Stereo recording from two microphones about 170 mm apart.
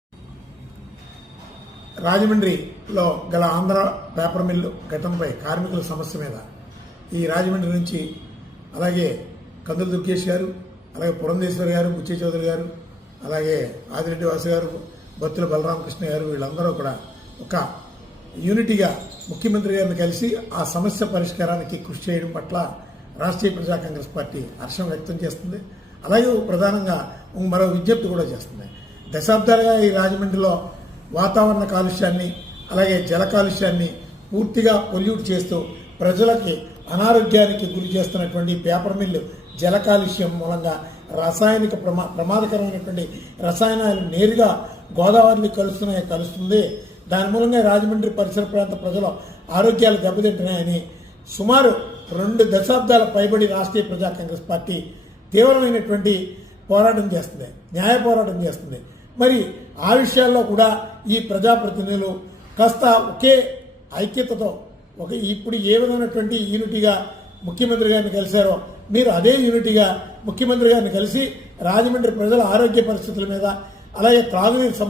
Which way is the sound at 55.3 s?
15° right (ahead or behind).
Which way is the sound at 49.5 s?
15° right (ahead or behind).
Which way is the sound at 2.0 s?
20° right (ahead or behind).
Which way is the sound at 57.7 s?
15° right (ahead or behind).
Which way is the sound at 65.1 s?
15° right (ahead or behind).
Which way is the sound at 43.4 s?
15° right (ahead or behind).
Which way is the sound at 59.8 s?
15° right (ahead or behind).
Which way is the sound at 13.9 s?
15° right (ahead or behind).